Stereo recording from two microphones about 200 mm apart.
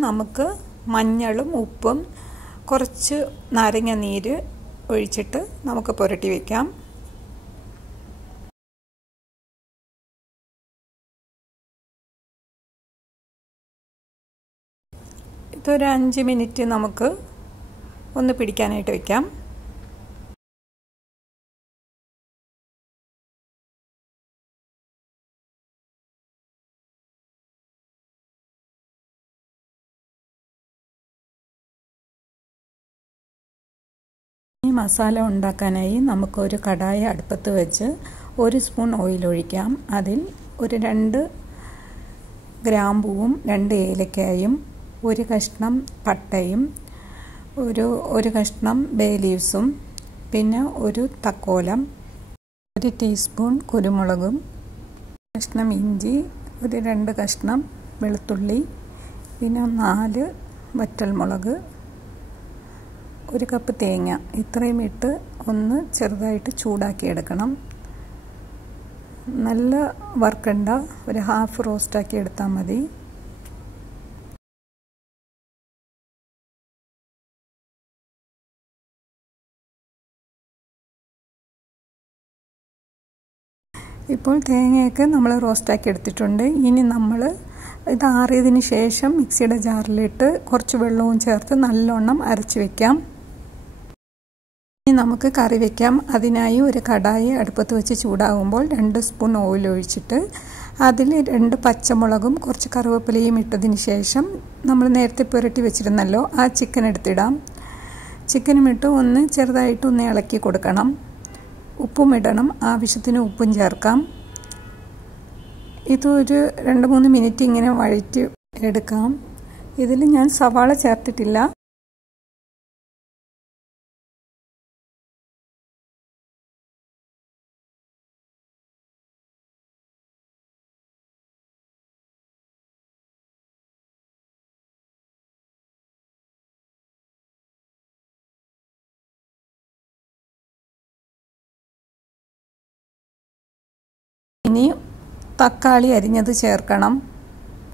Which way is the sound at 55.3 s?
15° right (ahead or behind).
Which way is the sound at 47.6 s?
10° right (ahead or behind).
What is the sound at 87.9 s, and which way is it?
A woman's voice, 10° right (ahead or behind).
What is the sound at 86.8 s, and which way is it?
A woman's voice, 5° left (ahead or behind).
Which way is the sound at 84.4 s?
10° right (ahead or behind).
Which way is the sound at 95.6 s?
15° right (ahead or behind).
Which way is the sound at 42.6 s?
10° right (ahead or behind).